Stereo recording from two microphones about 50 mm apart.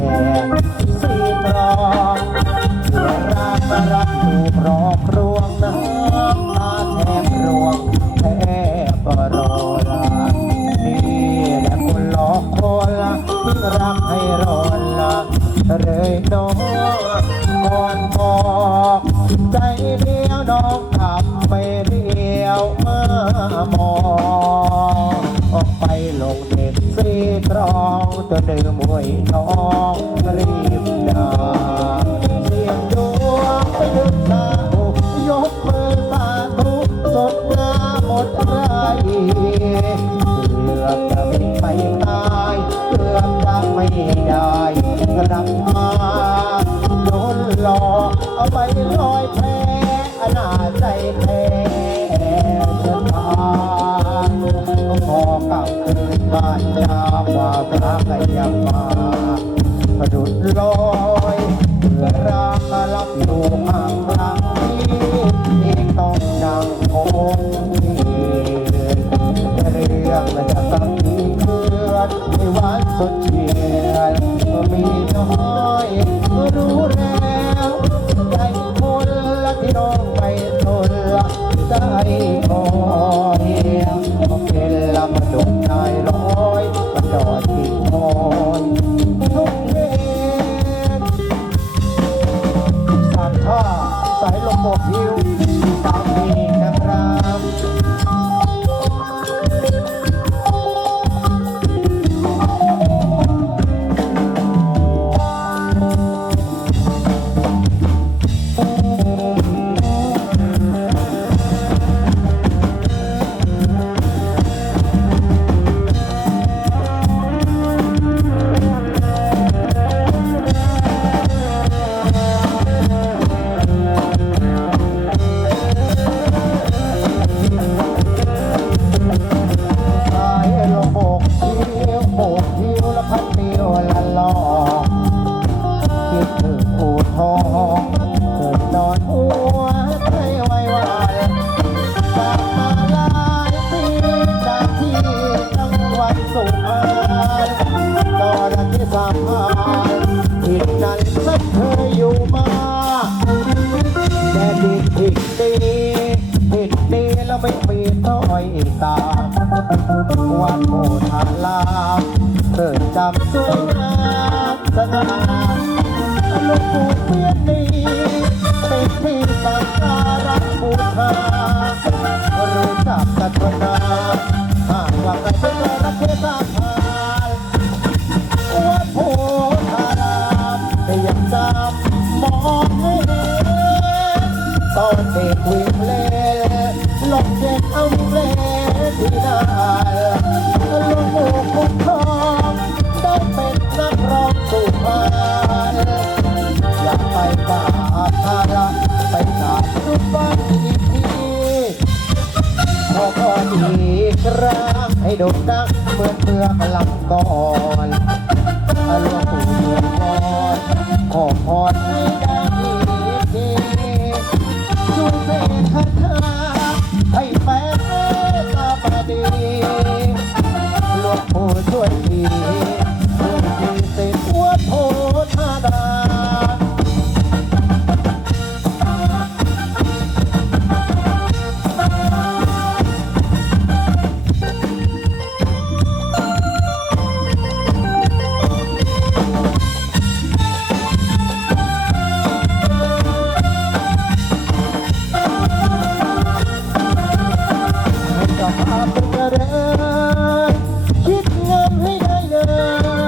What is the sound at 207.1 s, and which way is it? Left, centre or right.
Music, right.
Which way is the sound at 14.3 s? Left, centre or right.
Centre.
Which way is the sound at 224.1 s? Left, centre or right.
Centre.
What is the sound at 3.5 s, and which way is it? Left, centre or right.
Music, centre.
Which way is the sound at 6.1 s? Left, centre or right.
Left.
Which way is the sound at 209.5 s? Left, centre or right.
Centre.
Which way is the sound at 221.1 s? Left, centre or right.
Centre.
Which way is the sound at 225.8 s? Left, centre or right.
Left.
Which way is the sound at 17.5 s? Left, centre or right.
Left.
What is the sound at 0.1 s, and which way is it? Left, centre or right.
Music, left.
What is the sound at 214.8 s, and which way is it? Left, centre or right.
Music, centre.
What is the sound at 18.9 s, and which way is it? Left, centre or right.
Music, left.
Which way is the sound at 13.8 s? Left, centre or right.
Left.